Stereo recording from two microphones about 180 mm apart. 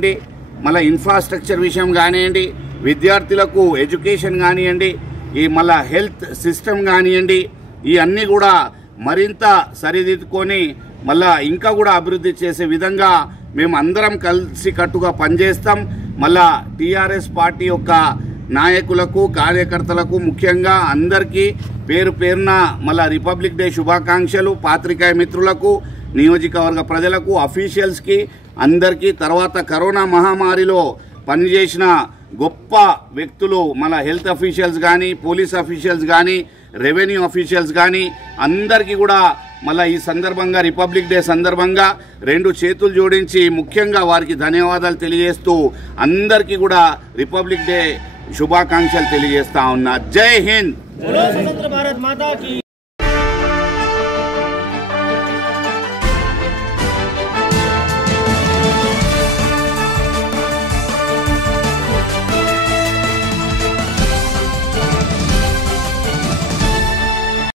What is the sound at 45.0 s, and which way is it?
A man's voice, 5° right (ahead or behind).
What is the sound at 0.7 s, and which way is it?
A man's voice, 5° right (ahead or behind).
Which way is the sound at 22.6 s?
Centre (ahead or behind).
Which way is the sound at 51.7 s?
35° right (ahead or behind).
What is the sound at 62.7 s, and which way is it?
Music, centre (ahead or behind).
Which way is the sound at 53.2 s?
Centre (ahead or behind).